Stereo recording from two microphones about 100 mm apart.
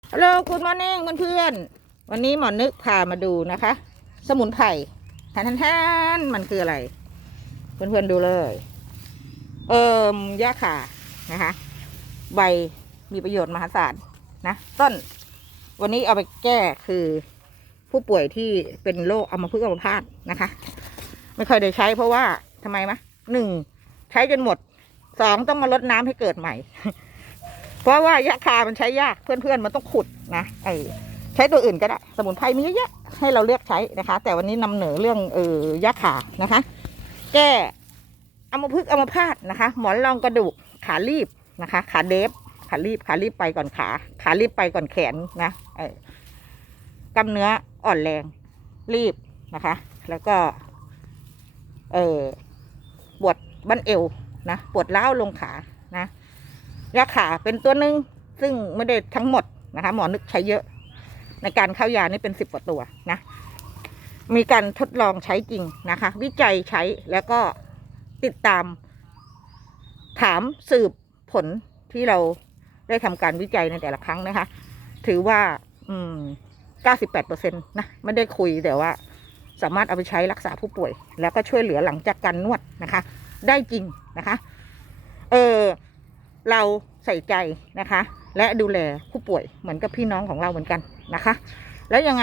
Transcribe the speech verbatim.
ฮัลโหลคุณมอร์นิ่งเพื่อนๆวันนี้หมอนึกพามาดูนะคะสมุนไพรแทนๆมันคืออะไรเพื่อนๆดูเลยเอ่มหญ้าข่านะคะใบมีประโยชน์มหาศาลนะต้นวันนี้เอาไปแก้คือผู้ป่วยที่เป็นโรคอัมพฤกษ์อัมพาตนะคะไม่ค่อยได้ใช้เพราะว่าทำไมมะหนึ่งใช้จนหมดสองต้องมาลดน้ำให้เกิดใหม่เพราะว่าหญ้าคามันใช้ยากเพื่อนๆมันต้องขุดนะไอใช้ตัวอื่นก็ได้สมุนไพรมีเยอะแยะให้เราเลือกใช้นะคะแต่วันนี้นำเหนือเรื่องเออหญ้าคานะคะแก้อัมพฤกษ์อัมพาตนะคะหมอนรองกระดูกขาลีบนะคะขาเดฟขาลีบขาลีบไปก่อนขาขาลีบไปก่อนแขนนะไอกล้ามเนื้ออ่อนแรงรีบนะคะแล้วก็เออปวดบั้นเอวนะปวดร้าวลงขานะหญ้าข่าเป็นตัวหนึ่งซึ่งไม่ได้ทั้งหมดนะคะหมอนึกใช้เยอะในการเข้ายานี่เป็นสิบกว่าตัวนะมีการทดลองใช้จริงนะคะวิจัยใช้แล้วก็ติดตามถามสืบผลที่เราได้ทำการวิจัยในแต่ละครั้งนะคะถือว่าอืมเก้าสิบแปดเปอร์เซ็นต์นะไม่ได้คุยแต่ว่าสามารถเอาไปใช้รักษาผู้ป่วยแล้วก็ช่วยเหลือหลังจากการนวดนะคะได้จริงนะคะเออเราใส่ใจนะคะและดูแลผู้ป่วยเหมือนกับพี่น้องของเราเหมือนกันนะคะแล้วยังไง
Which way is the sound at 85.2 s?
25° left (ahead or behind).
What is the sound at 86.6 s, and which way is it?
Speech, 35° left (ahead or behind).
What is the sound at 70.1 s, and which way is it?
Speech, 25° left (ahead or behind).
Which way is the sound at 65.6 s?
25° left (ahead or behind).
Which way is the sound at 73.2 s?
20° left (ahead or behind).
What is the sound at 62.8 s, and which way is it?
A woman's voice, 20° left (ahead or behind).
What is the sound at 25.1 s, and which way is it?
Speech, 25° left (ahead or behind).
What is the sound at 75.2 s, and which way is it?
Speech, 25° left (ahead or behind).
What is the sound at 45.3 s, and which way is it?
Speech, 25° left (ahead or behind).